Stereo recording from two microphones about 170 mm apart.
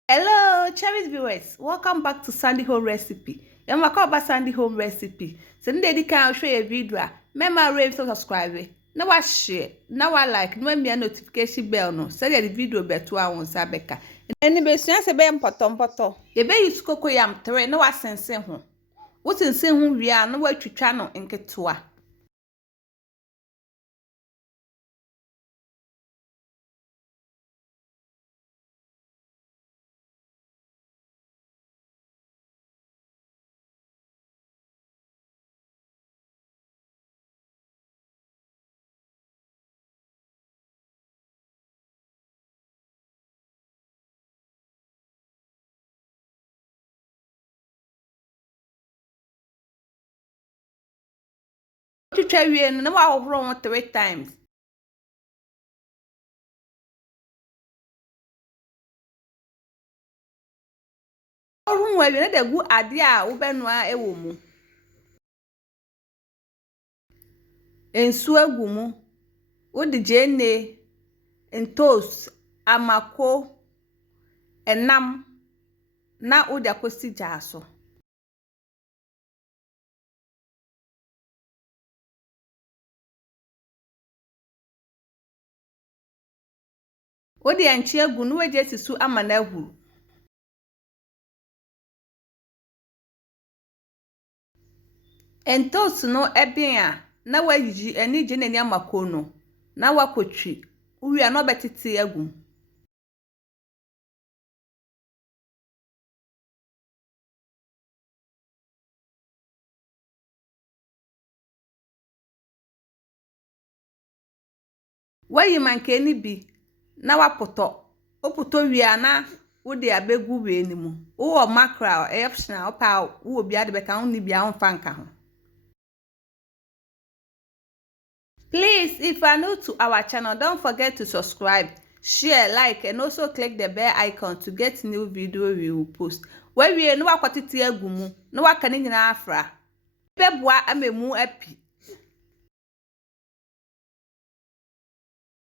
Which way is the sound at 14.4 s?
30° left (ahead or behind).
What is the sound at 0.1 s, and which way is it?
A woman's voice, 15° left (ahead or behind).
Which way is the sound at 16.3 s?
15° left (ahead or behind).